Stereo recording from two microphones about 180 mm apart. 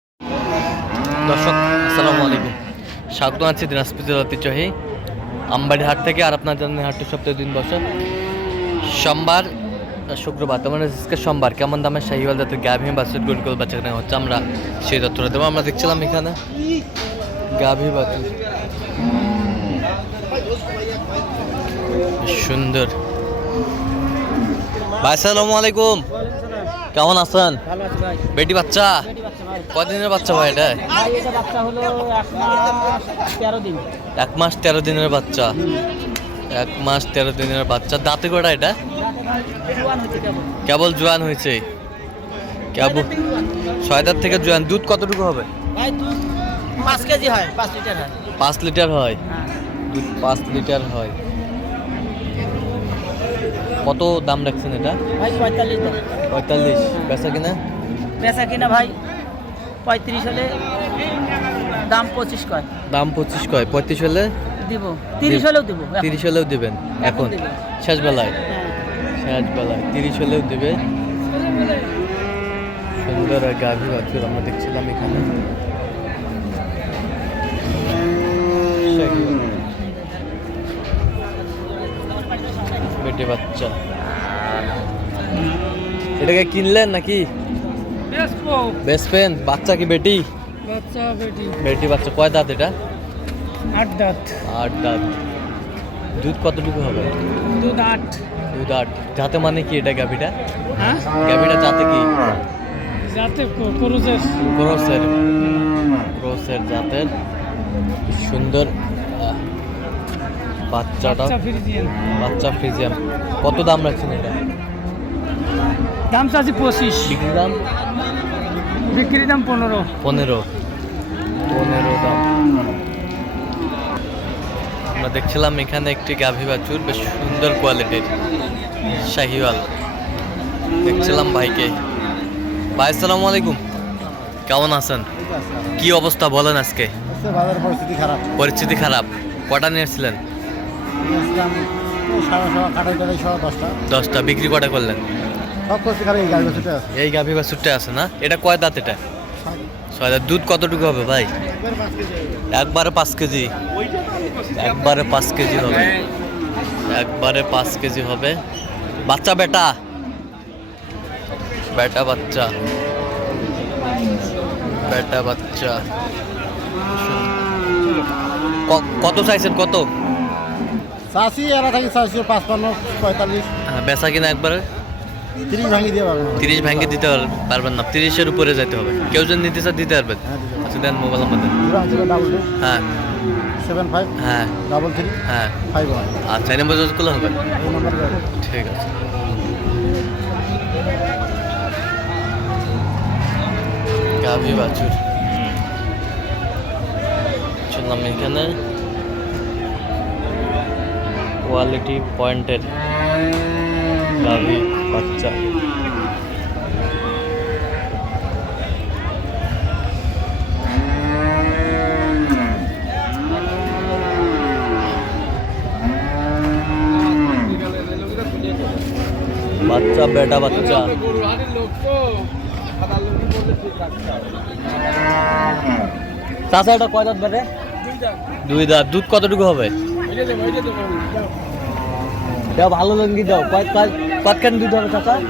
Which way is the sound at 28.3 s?
5° left (ahead or behind).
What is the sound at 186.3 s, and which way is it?
A man's voice, 5° left (ahead or behind).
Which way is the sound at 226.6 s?
25° left (ahead or behind).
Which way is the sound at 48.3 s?
5° right (ahead or behind).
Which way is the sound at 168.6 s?
15° left (ahead or behind).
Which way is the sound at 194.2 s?
Centre (ahead or behind).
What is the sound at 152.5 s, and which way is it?
Speech, 5° left (ahead or behind).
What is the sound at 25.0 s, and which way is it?
Speech, 5° left (ahead or behind).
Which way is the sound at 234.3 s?
10° left (ahead or behind).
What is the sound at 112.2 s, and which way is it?
A man's voice, 10° left (ahead or behind).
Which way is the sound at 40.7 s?
5° left (ahead or behind).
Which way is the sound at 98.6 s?
5° left (ahead or behind).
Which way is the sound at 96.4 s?
5° left (ahead or behind).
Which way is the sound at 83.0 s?
Centre (ahead or behind).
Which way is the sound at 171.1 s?
35° left (ahead or behind).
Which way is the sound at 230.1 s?
35° left (ahead or behind).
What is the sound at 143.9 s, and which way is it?
Speech, 5° left (ahead or behind).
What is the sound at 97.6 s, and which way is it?
Speech, 60° left (ahead or behind).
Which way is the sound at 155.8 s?
80° left.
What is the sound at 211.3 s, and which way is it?
Livestock, 65° left (ahead or behind).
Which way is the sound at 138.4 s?
Centre (ahead or behind).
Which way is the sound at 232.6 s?
20° left (ahead or behind).